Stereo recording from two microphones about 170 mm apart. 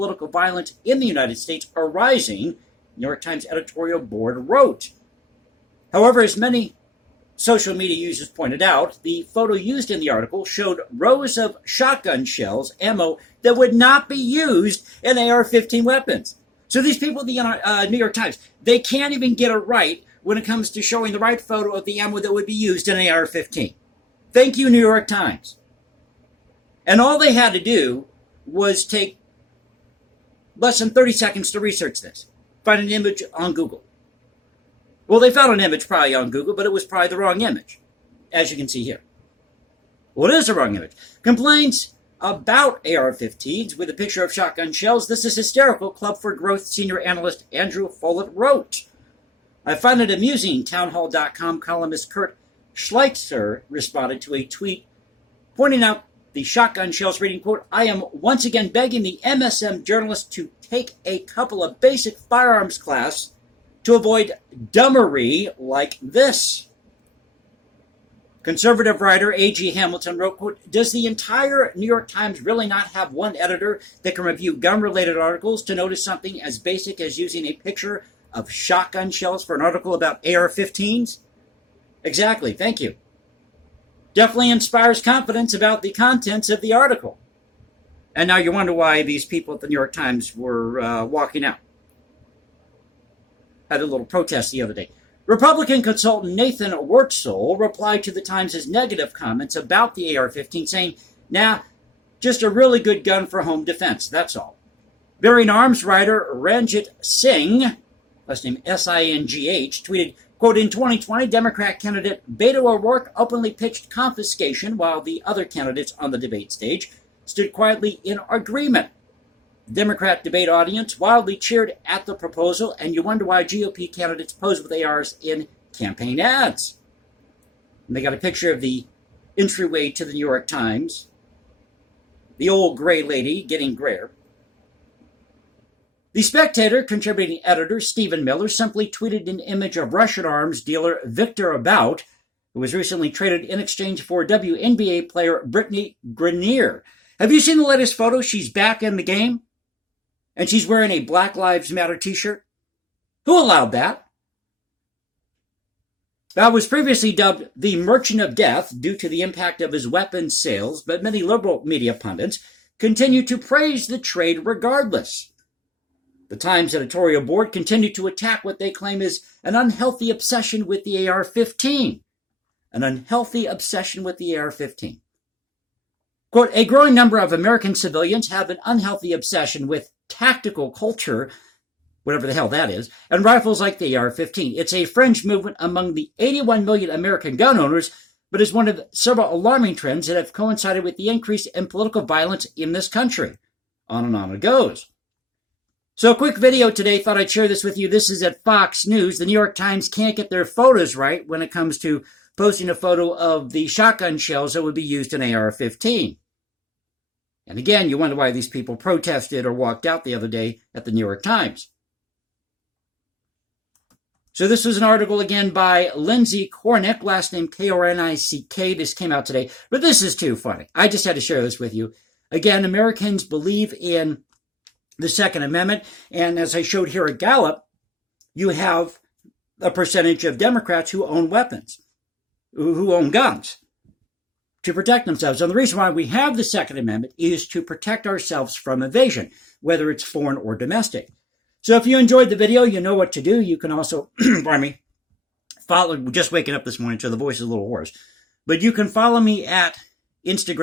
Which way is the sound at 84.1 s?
30° left (ahead or behind).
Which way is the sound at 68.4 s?
20° left (ahead or behind).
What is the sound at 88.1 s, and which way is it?
A man's voice, 5° left (ahead or behind).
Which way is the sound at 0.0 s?
15° left (ahead or behind).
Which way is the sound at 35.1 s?
10° left (ahead or behind).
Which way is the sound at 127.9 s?
20° left (ahead or behind).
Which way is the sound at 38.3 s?
25° left (ahead or behind).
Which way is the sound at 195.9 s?
20° left (ahead or behind).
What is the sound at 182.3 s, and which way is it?
Speech, 15° left (ahead or behind).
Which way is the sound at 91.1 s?
10° left (ahead or behind).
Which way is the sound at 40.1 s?
15° left (ahead or behind).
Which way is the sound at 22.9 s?
10° left (ahead or behind).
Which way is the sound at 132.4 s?
15° left (ahead or behind).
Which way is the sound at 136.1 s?
20° left (ahead or behind).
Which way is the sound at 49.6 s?
20° left (ahead or behind).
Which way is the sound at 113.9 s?
15° left (ahead or behind).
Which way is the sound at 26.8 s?
20° left (ahead or behind).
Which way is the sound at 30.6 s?
15° left (ahead or behind).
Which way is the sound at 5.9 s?
20° left (ahead or behind).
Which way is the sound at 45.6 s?
20° left (ahead or behind).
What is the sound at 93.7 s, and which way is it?
Speech, 15° left (ahead or behind).